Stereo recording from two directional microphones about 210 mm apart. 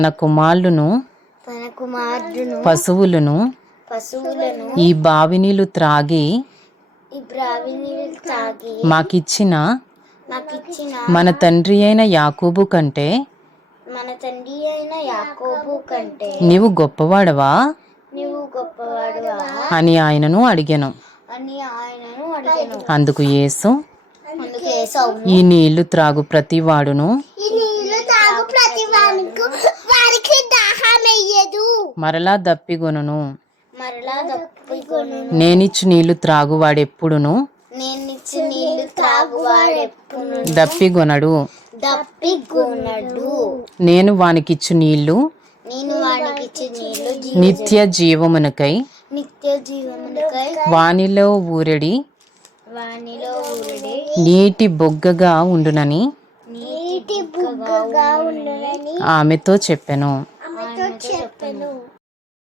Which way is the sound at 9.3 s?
Centre (ahead or behind).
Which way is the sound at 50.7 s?
5° left (ahead or behind).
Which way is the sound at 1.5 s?
15° left (ahead or behind).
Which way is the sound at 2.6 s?
5° left (ahead or behind).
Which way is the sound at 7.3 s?
20° left (ahead or behind).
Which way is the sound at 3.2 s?
15° left (ahead or behind).